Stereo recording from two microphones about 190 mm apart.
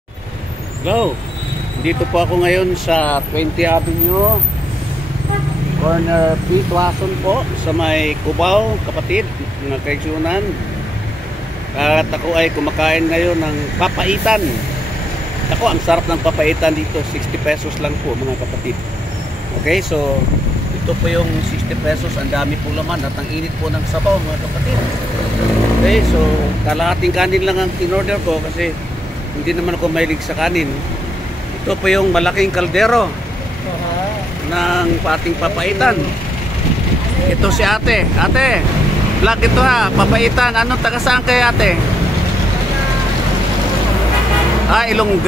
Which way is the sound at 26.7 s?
Centre (ahead or behind).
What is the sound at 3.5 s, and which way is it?
Speech, 10° right (ahead or behind).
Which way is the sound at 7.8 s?
Centre (ahead or behind).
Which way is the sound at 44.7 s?
Centre (ahead or behind).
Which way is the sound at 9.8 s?
5° right (ahead or behind).